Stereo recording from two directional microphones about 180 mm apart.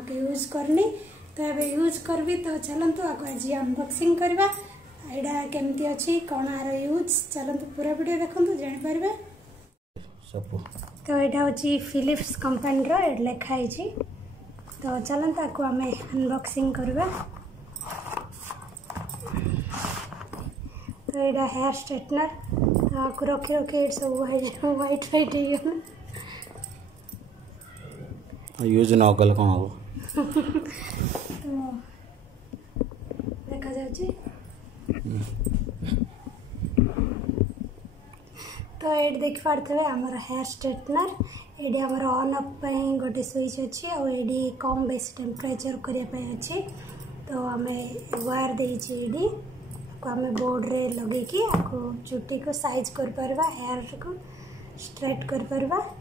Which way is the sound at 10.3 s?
35° right (ahead or behind).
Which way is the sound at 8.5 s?
10° right (ahead or behind).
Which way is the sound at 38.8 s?
20° right (ahead or behind).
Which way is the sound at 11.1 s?
10° right (ahead or behind).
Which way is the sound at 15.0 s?
15° right (ahead or behind).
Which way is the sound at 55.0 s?
20° right (ahead or behind).